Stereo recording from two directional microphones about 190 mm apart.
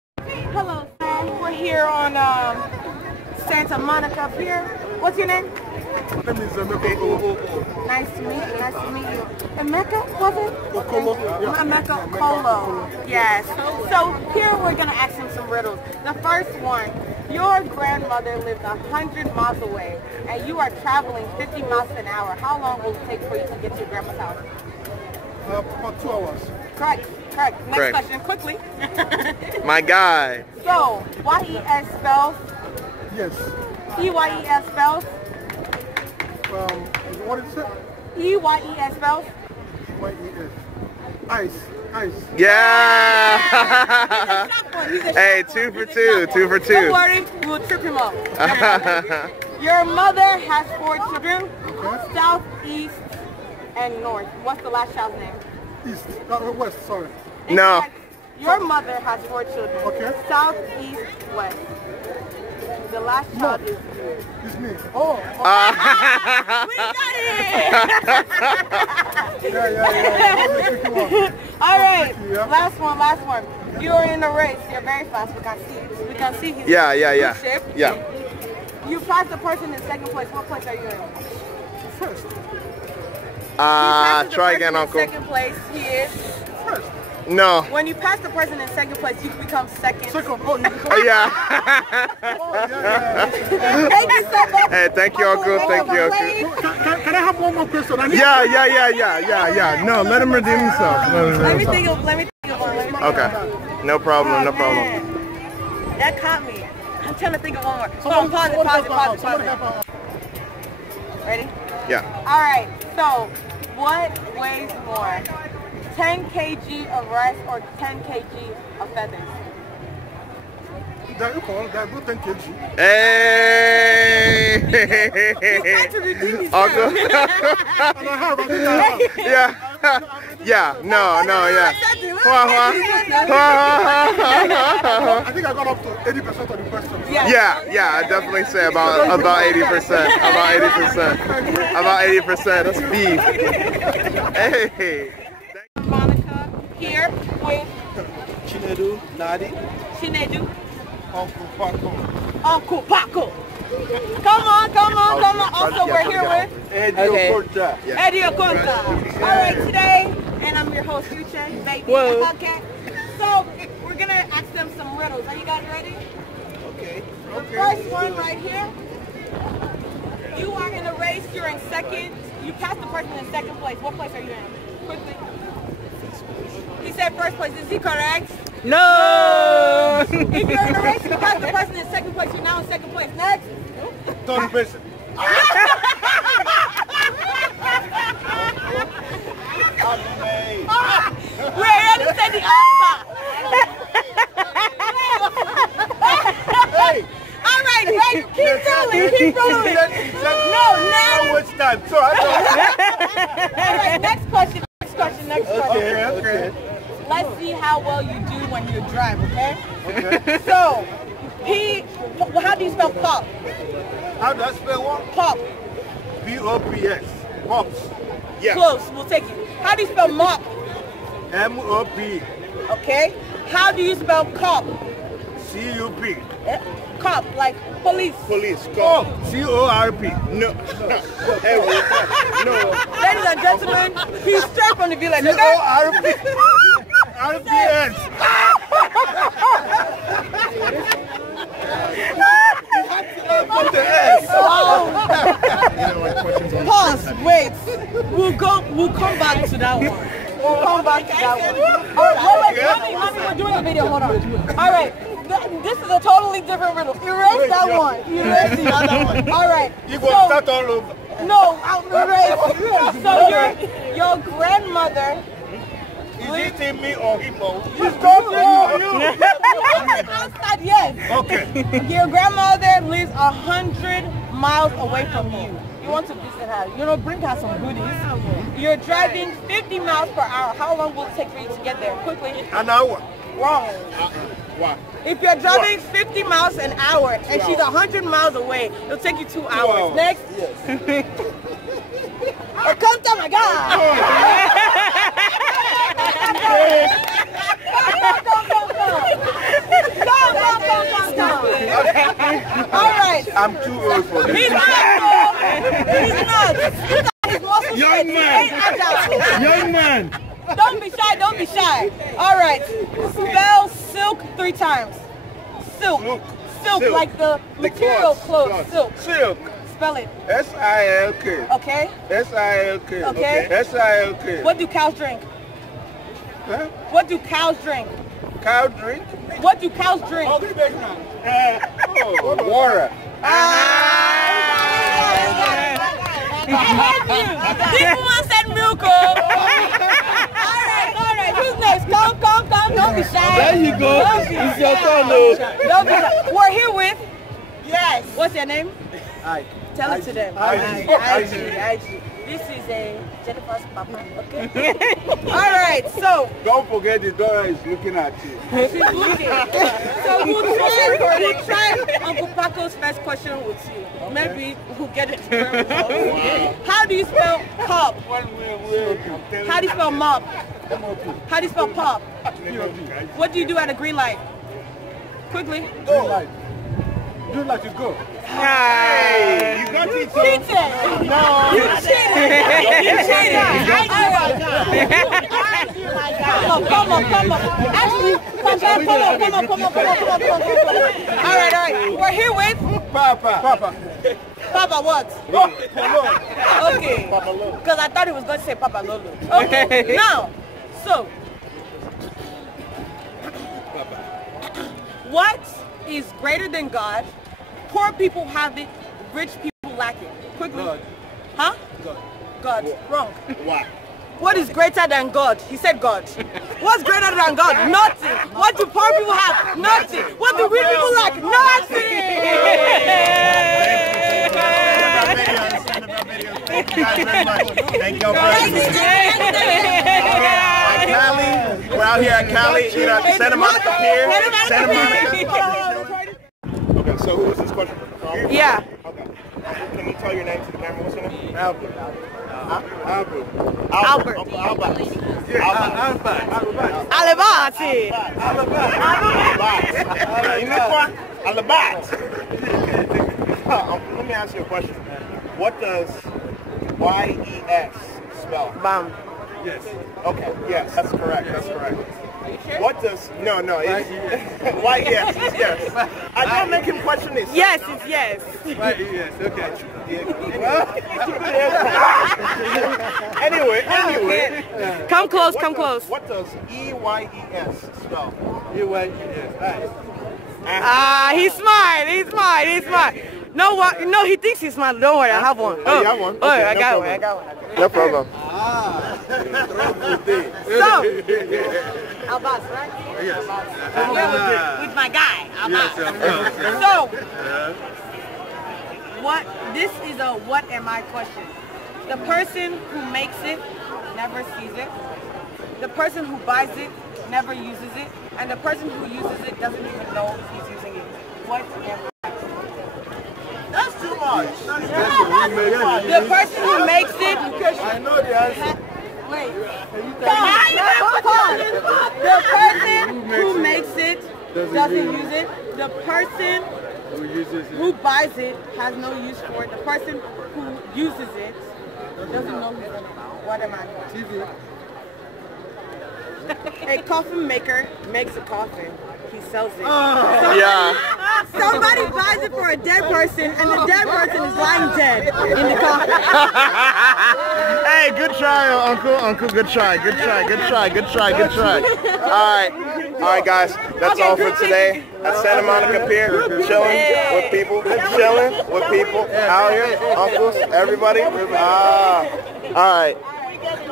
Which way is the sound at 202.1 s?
Centre (ahead or behind).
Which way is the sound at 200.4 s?
10° left (ahead or behind).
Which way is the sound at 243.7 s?
15° left (ahead or behind).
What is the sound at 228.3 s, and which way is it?
A man's voice, 55° right (ahead or behind).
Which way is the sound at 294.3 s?
5° left (ahead or behind).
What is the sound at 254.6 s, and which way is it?
Speech, 5° left (ahead or behind).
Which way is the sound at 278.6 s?
10° left (ahead or behind).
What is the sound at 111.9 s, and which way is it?
Speech, centre (ahead or behind).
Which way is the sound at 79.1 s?
Centre (ahead or behind).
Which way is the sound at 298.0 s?
10° left (ahead or behind).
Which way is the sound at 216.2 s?
10° right (ahead or behind).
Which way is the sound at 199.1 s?
10° left (ahead or behind).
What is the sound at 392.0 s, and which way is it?
Speech, 5° left (ahead or behind).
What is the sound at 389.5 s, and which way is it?
Speech, 25° left (ahead or behind).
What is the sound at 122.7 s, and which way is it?
Speech, 5° left (ahead or behind).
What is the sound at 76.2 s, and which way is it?
Speech, 10° left (ahead or behind).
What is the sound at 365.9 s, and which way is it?
Speech, 50° right (ahead or behind).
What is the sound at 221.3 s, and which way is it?
A man's voice, 10° right (ahead or behind).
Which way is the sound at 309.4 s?
55° left (ahead or behind).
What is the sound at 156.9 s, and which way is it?
Speech, 20° left (ahead or behind).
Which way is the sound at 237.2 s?
Centre (ahead or behind).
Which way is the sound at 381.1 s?
30° right (ahead or behind).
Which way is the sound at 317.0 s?
5° left (ahead or behind).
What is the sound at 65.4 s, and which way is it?
Speech, 5° left (ahead or behind).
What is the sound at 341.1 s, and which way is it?
Vehicle, 10° left (ahead or behind).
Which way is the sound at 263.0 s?
5° left (ahead or behind).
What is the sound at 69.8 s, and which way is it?
Speech, 15° left (ahead or behind).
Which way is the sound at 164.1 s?
25° left (ahead or behind).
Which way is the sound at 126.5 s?
Centre (ahead or behind).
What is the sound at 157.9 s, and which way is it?
Speech, 5° left (ahead or behind).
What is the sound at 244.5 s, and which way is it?
Chatter, 5° left (ahead or behind).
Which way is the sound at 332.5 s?
25° left (ahead or behind).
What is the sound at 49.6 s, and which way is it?
Speech, 10° left (ahead or behind).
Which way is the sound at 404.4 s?
5° left (ahead or behind).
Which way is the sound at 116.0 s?
5° left (ahead or behind).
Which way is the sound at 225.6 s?
10° right (ahead or behind).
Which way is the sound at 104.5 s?
15° left (ahead or behind).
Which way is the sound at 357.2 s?
30° left (ahead or behind).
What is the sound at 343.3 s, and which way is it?
Speech, 45° left (ahead or behind).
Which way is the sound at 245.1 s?
10° left (ahead or behind).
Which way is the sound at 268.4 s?
Centre (ahead or behind).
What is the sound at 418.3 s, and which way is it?
Speech, 5° left (ahead or behind).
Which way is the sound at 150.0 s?
5° left (ahead or behind).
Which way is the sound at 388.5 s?
40° left (ahead or behind).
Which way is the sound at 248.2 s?
10° left (ahead or behind).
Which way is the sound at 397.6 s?
10° left (ahead or behind).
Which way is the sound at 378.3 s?
10° left (ahead or behind).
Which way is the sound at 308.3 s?
15° left (ahead or behind).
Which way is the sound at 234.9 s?
Centre (ahead or behind).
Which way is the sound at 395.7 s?
45° right (ahead or behind).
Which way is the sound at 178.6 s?
20° left (ahead or behind).